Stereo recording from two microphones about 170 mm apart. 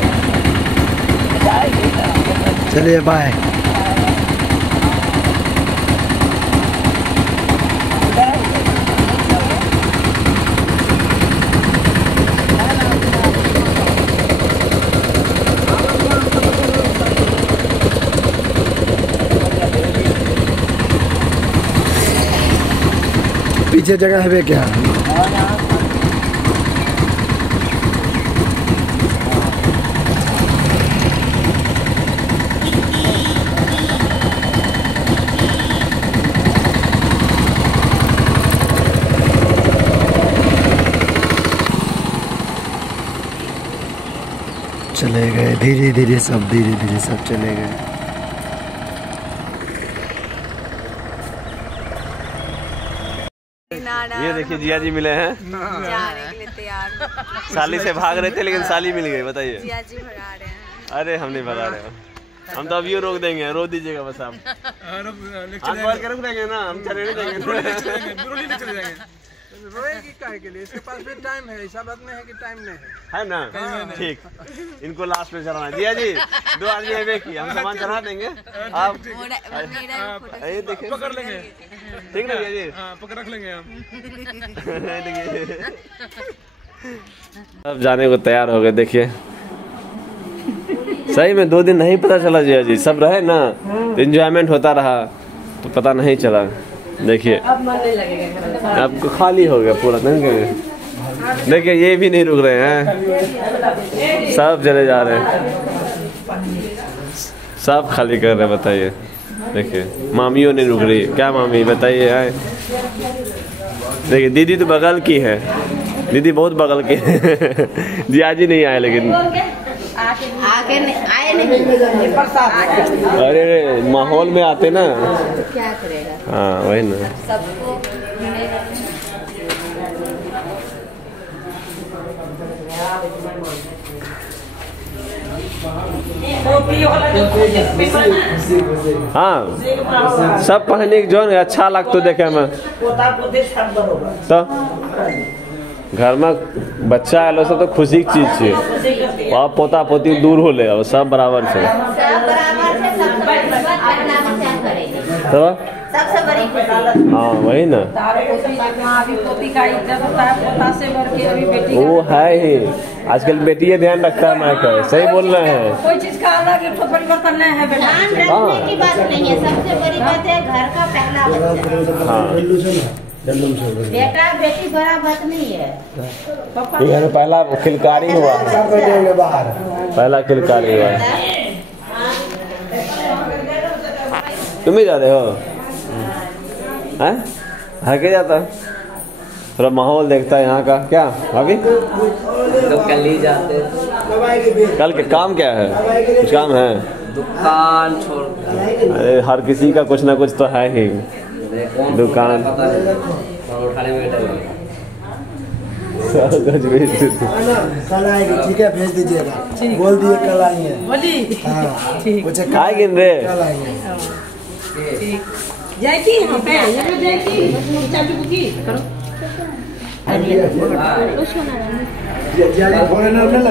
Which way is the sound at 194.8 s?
10° right (ahead or behind).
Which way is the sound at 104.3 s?
10° right (ahead or behind).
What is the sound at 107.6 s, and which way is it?
Speech, centre (ahead or behind).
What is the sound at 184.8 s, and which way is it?
A man's voice, 15° right (ahead or behind).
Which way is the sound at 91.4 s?
15° right (ahead or behind).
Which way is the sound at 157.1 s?
5° left (ahead or behind).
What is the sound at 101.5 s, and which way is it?
Speech, 5° left (ahead or behind).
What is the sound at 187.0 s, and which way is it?
A man's voice, 15° right (ahead or behind).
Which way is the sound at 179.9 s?
25° right (ahead or behind).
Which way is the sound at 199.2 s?
10° left (ahead or behind).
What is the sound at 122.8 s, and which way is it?
A man's voice, 30° right (ahead or behind).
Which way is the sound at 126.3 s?
15° right (ahead or behind).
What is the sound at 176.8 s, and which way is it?
A man's voice, 30° right (ahead or behind).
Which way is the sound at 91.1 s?
Centre (ahead or behind).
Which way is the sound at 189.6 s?
10° right (ahead or behind).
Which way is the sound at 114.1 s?
Centre (ahead or behind).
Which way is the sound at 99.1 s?
15° right (ahead or behind).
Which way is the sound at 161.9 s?
10° right (ahead or behind).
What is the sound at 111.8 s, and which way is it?
A man's voice, centre (ahead or behind).